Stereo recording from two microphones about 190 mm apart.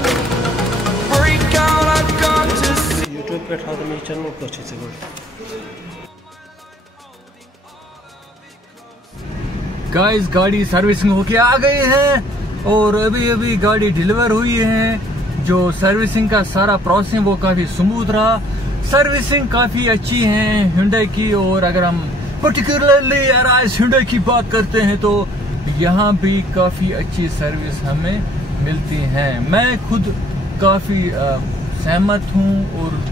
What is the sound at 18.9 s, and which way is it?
A man's voice, 20° right (ahead or behind).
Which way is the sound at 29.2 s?
20° right (ahead or behind).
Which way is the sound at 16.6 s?
20° right (ahead or behind).